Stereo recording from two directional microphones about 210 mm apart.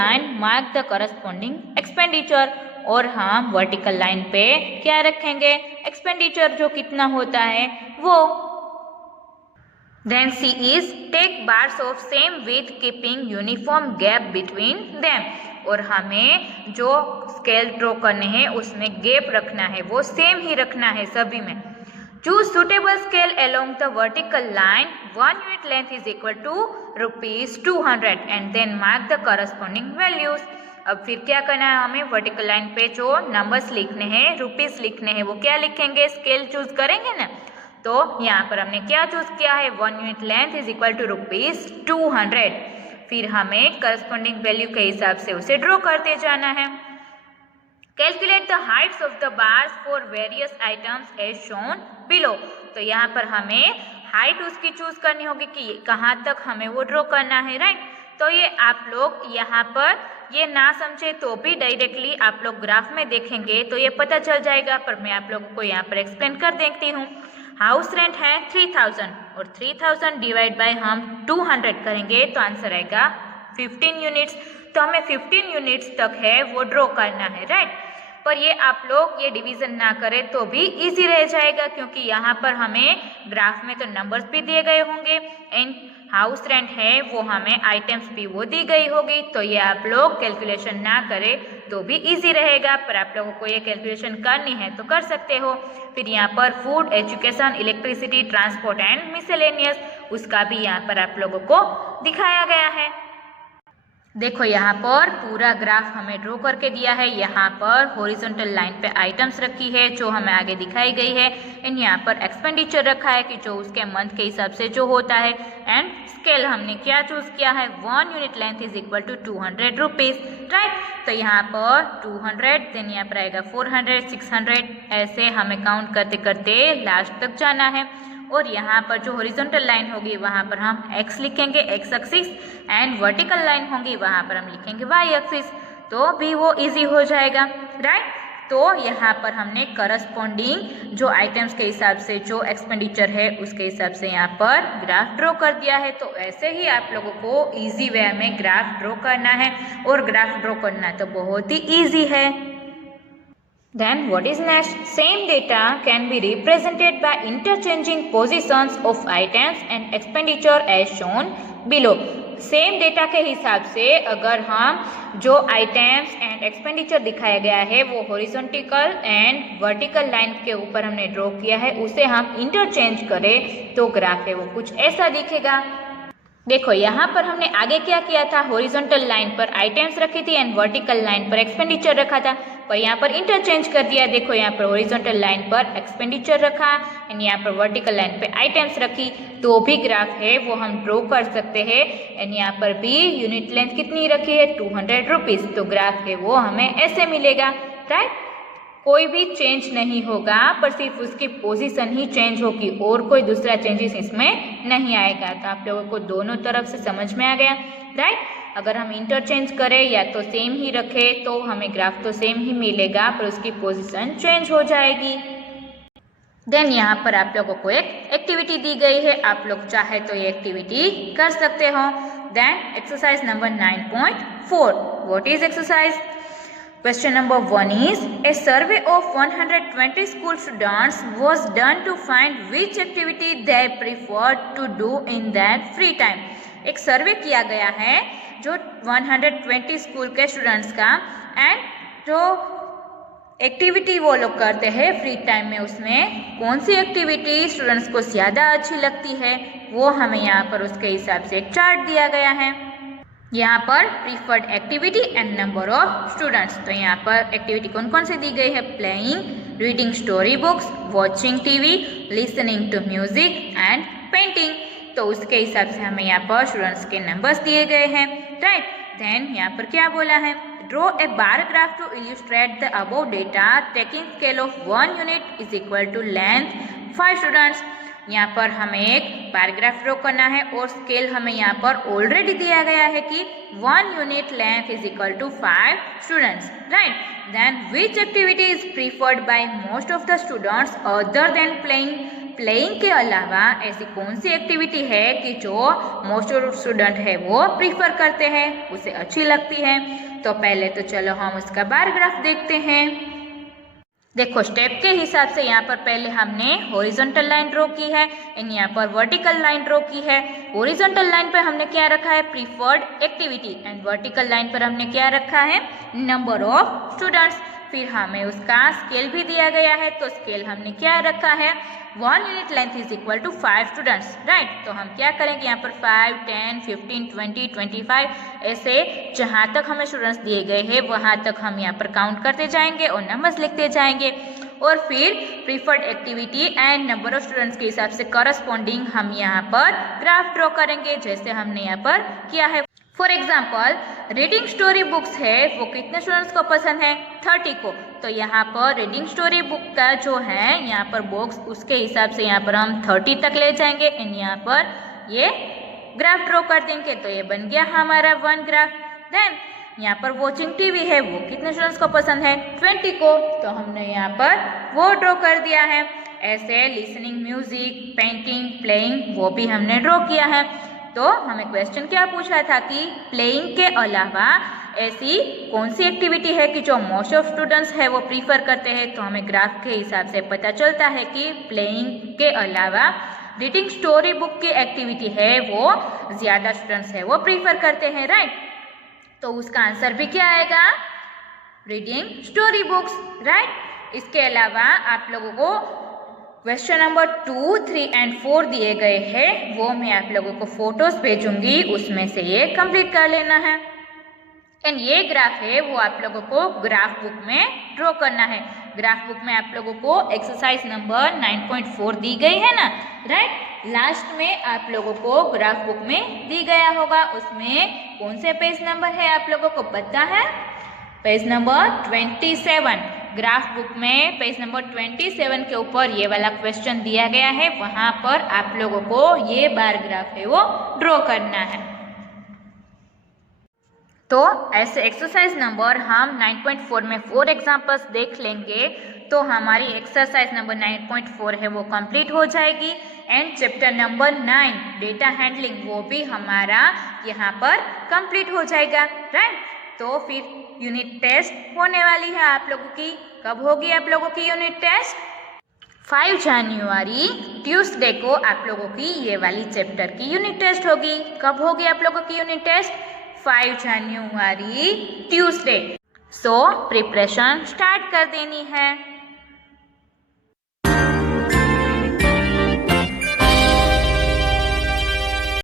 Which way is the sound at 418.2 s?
10° right (ahead or behind).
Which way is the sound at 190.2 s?
5° left (ahead or behind).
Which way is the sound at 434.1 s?
5° left (ahead or behind).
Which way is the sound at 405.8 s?
5° left (ahead or behind).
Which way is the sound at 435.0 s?
20° left (ahead or behind).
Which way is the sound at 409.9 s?
5° right (ahead or behind).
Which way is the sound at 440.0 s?
20° left (ahead or behind).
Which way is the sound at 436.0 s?
5° left (ahead or behind).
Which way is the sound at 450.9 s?
5° left (ahead or behind).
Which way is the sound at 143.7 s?
10° left (ahead or behind).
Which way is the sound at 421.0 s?
10° right (ahead or behind).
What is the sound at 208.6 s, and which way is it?
A woman's voice, 5° left (ahead or behind).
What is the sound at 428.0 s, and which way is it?
A man's voice, centre (ahead or behind).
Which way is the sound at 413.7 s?
10° right (ahead or behind).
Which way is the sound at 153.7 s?
10° left (ahead or behind).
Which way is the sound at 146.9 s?
Centre (ahead or behind).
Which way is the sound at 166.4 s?
10° left (ahead or behind).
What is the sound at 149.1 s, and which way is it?
A woman's voice, 10° left (ahead or behind).